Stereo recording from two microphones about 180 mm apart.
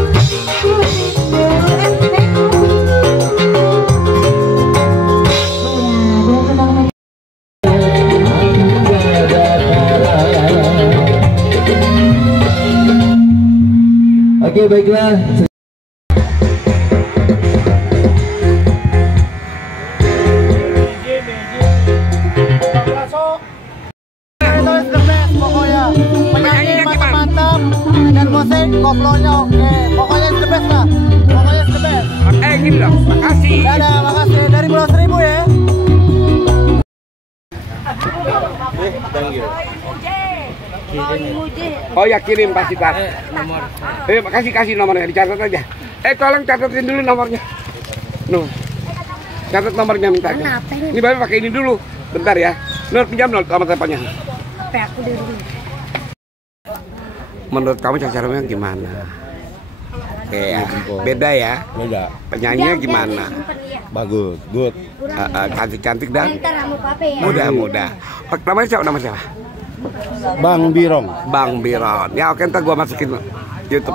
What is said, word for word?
Oke, baiklah. Pokoknya penyanyi mantap-mantap dan musik koplonya oke. Pokoknya the best lah. Pokoknya the best. Eh gini lah. Makasih. Dadah, makasih dari Pulau Seribu ya. Eh, thank you. Oh ya, kirim pasti Pak. Nomor. Eh, makasih, kasih nomornya, dicatat aja. Eh, tolong catatin dulu nomornya. Nuh. Catat nomornya minta. Ini Bapak pakai ini dulu. Bentar ya. Nur, pinjam Nur nomor teleponnya. Aku dulu. Menurut kamu caranya gimana? Kayak beda ya? Beda. Penyanyinya gimana? Bagus, good. Cantik-cantik dan muda-muda. Namanya siapa? Nama siapa? Bang Birong. Bang Birong. Ya oke, ntar gua masukin YouTube.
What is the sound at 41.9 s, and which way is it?
Speech, 15° left (ahead or behind).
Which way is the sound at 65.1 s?
20° right (ahead or behind).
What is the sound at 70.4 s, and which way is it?
A man's voice, 25° left (ahead or behind).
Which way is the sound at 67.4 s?
20° right (ahead or behind).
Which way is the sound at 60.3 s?
15° right (ahead or behind).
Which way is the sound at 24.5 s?
15° left (ahead or behind).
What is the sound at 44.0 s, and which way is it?
Speech, 10° left (ahead or behind).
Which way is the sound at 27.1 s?
25° left (ahead or behind).